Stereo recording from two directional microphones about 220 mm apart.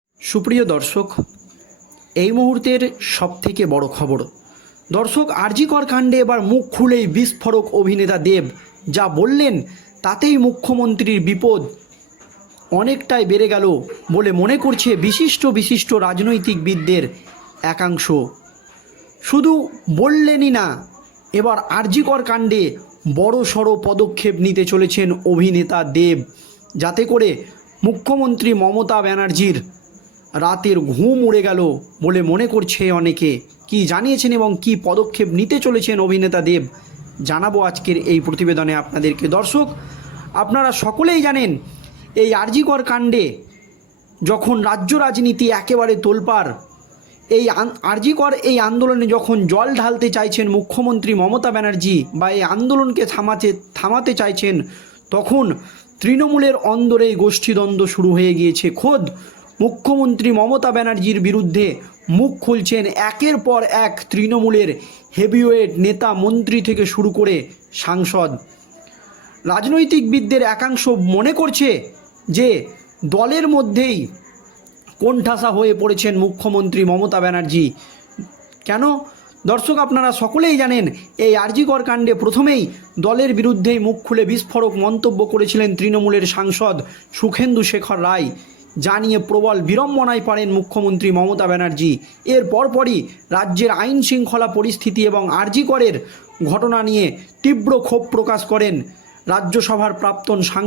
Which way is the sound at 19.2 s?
45° right (ahead or behind).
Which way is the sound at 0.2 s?
45° right (ahead or behind).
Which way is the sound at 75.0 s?
45° right (ahead or behind).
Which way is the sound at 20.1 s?
50° right (ahead or behind).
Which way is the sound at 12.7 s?
50° right (ahead or behind).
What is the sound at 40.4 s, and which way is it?
Speech, 45° right (ahead or behind).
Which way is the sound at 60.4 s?
45° right (ahead or behind).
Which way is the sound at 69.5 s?
45° right (ahead or behind).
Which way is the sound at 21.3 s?
50° right (ahead or behind).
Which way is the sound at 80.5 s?
45° right (ahead or behind).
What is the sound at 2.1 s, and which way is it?
Speech, 45° right (ahead or behind).